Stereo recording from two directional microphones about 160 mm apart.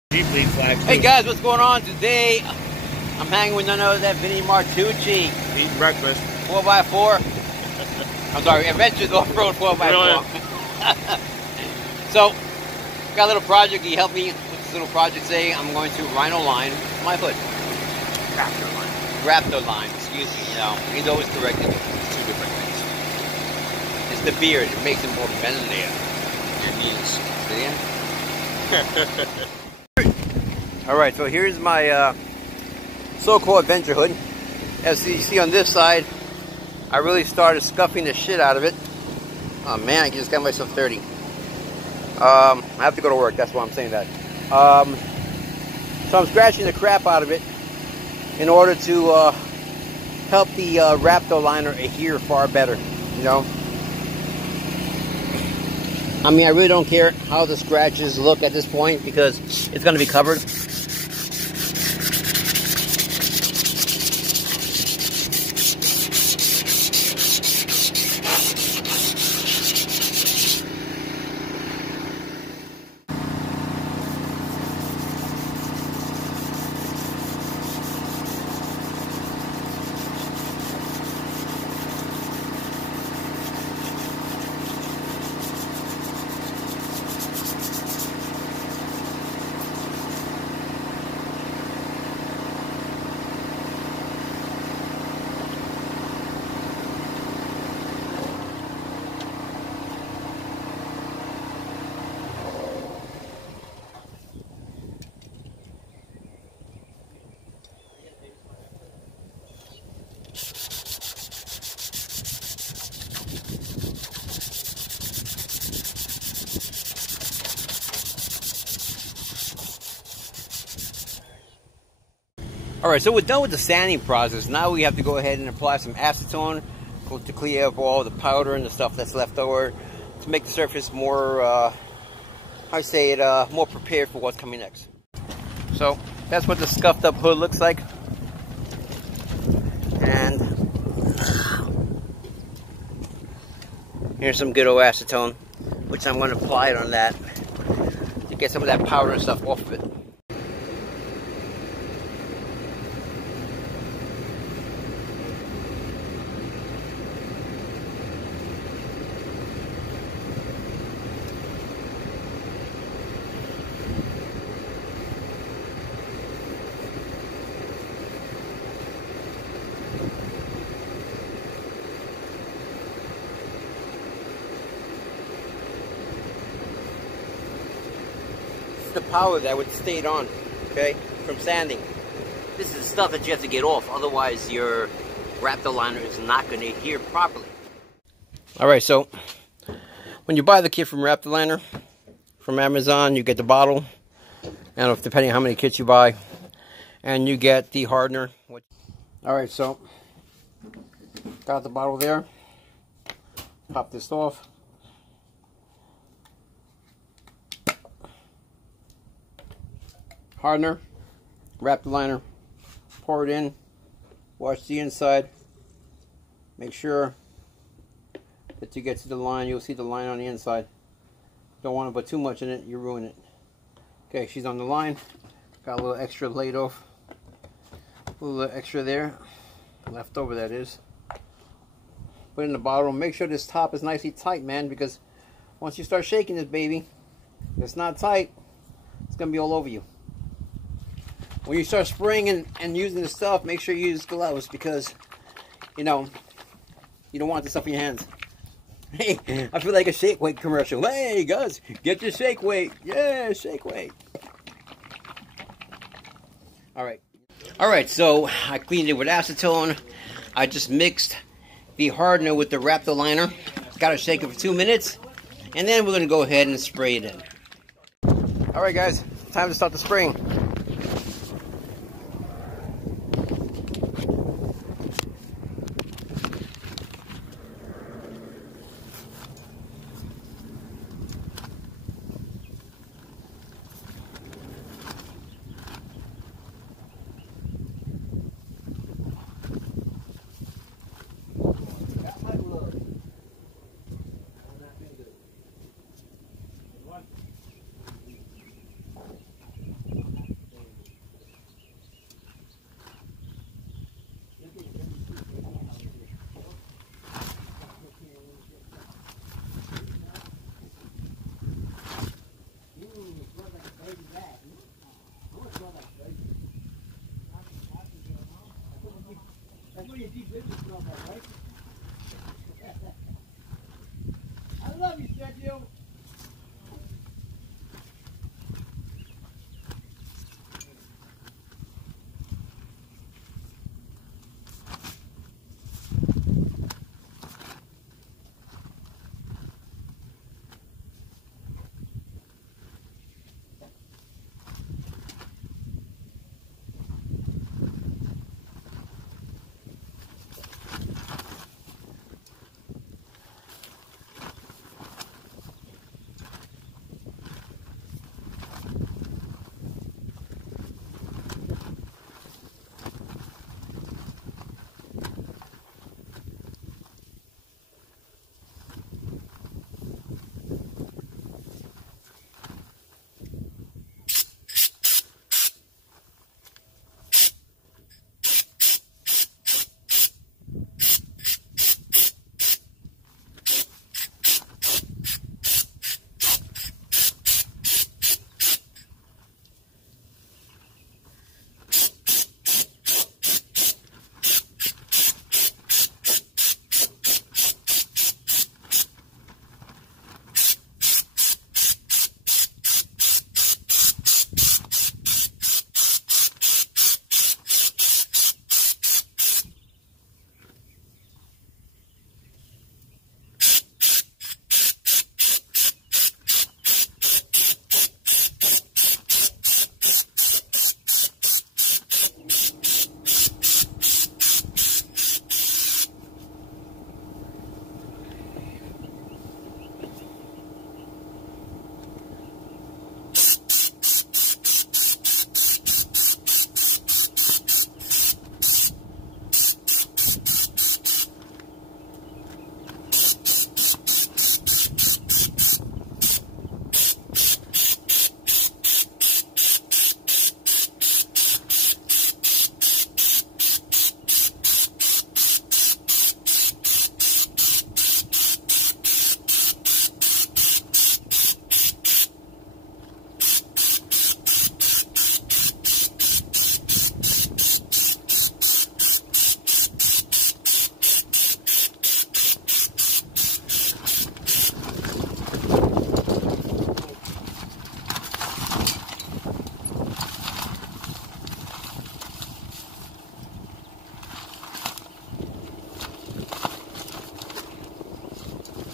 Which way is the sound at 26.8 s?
30° left (ahead or behind).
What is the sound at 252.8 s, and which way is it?
Liquid, centre (ahead or behind).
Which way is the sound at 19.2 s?
Centre (ahead or behind).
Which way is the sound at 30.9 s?
10° left (ahead or behind).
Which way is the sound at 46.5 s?
15° right (ahead or behind).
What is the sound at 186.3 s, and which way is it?
Speech, 10° left (ahead or behind).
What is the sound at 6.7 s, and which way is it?
Speech, 10° right (ahead or behind).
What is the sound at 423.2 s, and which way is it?
Spray, centre (ahead or behind).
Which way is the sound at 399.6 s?
10° left (ahead or behind).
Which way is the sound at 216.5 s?
Centre (ahead or behind).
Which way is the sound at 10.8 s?
Centre (ahead or behind).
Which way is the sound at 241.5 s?
Centre (ahead or behind).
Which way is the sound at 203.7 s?
5° left (ahead or behind).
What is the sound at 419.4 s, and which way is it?
Spray, 20° right (ahead or behind).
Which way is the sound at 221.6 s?
Centre (ahead or behind).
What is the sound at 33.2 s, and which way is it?
Speech, 15° left (ahead or behind).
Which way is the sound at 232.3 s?
10° left (ahead or behind).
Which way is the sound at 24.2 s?
Centre (ahead or behind).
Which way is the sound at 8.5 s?
Centre (ahead or behind).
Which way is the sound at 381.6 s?
5° left (ahead or behind).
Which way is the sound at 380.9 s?
5° left (ahead or behind).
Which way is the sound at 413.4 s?
Centre (ahead or behind).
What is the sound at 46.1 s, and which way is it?
Speech, 15° right (ahead or behind).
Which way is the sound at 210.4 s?
5° left (ahead or behind).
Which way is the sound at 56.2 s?
25° right (ahead or behind).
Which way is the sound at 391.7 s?
Centre (ahead or behind).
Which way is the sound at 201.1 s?
5° left (ahead or behind).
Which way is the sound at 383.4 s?
Centre (ahead or behind).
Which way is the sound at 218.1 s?
Centre (ahead or behind).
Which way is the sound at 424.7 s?
Centre (ahead or behind).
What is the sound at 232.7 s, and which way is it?
Speech, centre (ahead or behind).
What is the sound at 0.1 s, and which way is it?
Speech, 75° left (ahead or behind).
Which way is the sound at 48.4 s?
20° right (ahead or behind).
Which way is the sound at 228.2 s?
5° left (ahead or behind).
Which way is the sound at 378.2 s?
Centre (ahead or behind).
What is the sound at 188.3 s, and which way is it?
Speech, 5° left (ahead or behind).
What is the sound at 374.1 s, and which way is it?
Spray, centre (ahead or behind).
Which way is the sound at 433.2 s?
20° right (ahead or behind).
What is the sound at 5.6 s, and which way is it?
Speech, 20° left (ahead or behind).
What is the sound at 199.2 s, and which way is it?
Speech, centre (ahead or behind).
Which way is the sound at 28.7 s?
30° left (ahead or behind).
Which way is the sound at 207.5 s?
5° left (ahead or behind).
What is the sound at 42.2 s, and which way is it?
Speech, 5° left (ahead or behind).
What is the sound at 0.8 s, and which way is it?
Speech, 5° left (ahead or behind).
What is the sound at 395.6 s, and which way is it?
Spray, 5° right (ahead or behind).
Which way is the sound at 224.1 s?
Centre (ahead or behind).